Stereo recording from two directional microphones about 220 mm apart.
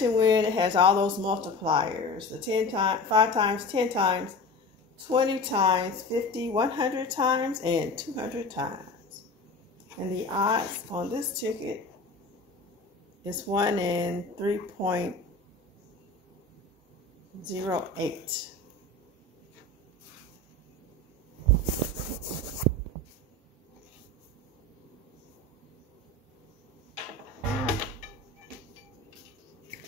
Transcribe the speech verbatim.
when it has all those multipliers, the ten times, five times, ten times, twenty times, fifty, one hundred times, and two hundred times. And the odds on this ticket is one in three point zero eight.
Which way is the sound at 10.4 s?
20° right (ahead or behind).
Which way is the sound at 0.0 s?
20° right (ahead or behind).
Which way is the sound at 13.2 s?
15° right (ahead or behind).